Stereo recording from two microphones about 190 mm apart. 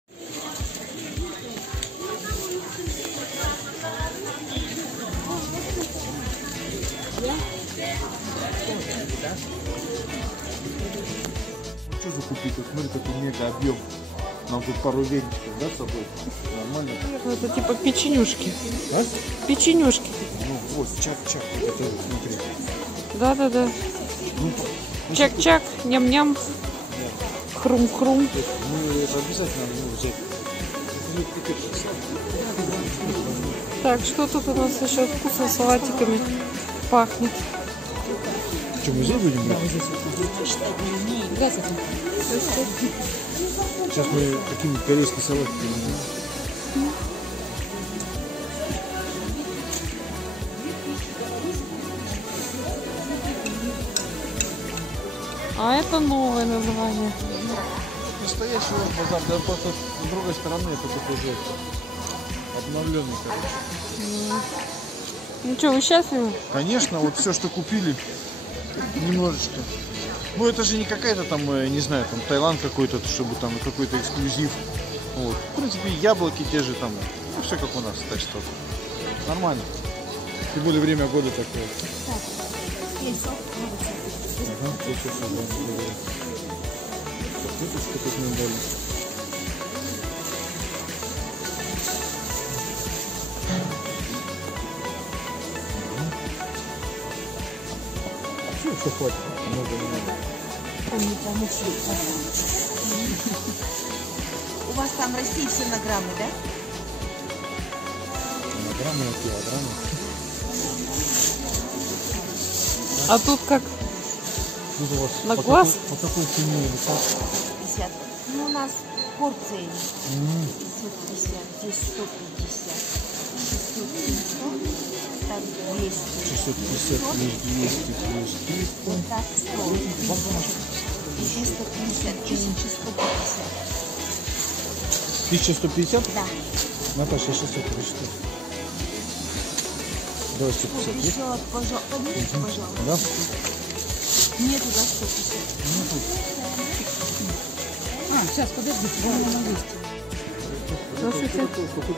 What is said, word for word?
Что закупить? Вот смотри, такой мега объем. Нам тут пару венчиков, да, с собой? Нормально? Это типа печенюшки. А? Печенюшки. Ну вот, чак-чак. Это смотри. Да-да-да. Ну, чак-чак, ням-ням. Хрум-хрум. Ну, это обязательно надо взять. Так, что тут у нас еще вкусно салатиками пахнет? Что, музей будем? Сейчас мы какие-нибудь корейские салаты делаем. А это новое название. Настоящий базар, да, просто с другой стороны это такой уже обновленный, короче. Ну что, вы счастливы? Конечно, вот все, что купили, немножечко. Ну это же не какая-то там, не знаю, там Таиланд какой-то, чтобы там какой-то эксклюзив. Вот. В принципе, яблоки те же там, ну все как у нас, так что нормально. Тем более время года такое. Ага, тут нам дали. Все хватит, много не надо. Не помочь. У вас там Россия все на граммы, да? На граммы, на килограммы. А тут как? Тут у вас на по глаз? Какой, по какой цене пятьдесят. Ну у нас порции. пятьсот пятьдесят, здесь сто пятьдесят. шестьсот пятьдесят плюс двести плюс триста. Вот так сто. Здесь сто пятьдесят, тысяча сто пятьдесят. тысяча сто пятьдесят? Да. Наташа, я сейчас это прочитаю. Давай сто пятьдесят. Еще, пожалуйста, поднимите, пожалуйста. Да? Нету, да, сто пятьдесят. Нету. А, сейчас, подождите, я не могу.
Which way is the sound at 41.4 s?
45° left (ahead or behind).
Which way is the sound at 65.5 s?
Centre (ahead or behind).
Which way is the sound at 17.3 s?
Centre (ahead or behind).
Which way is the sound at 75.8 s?
5° right (ahead or behind).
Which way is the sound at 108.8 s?
Centre (ahead or behind).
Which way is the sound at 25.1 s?
Centre (ahead or behind).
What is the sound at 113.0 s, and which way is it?
Speech, centre (ahead or behind).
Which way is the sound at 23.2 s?
Centre (ahead or behind).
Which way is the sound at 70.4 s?
10° left (ahead or behind).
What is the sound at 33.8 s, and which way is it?
Speech, 5° right (ahead or behind).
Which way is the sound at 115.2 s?
5° right (ahead or behind).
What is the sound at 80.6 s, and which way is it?
Speech, 55° right (ahead or behind).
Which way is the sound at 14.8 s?
15° left (ahead or behind).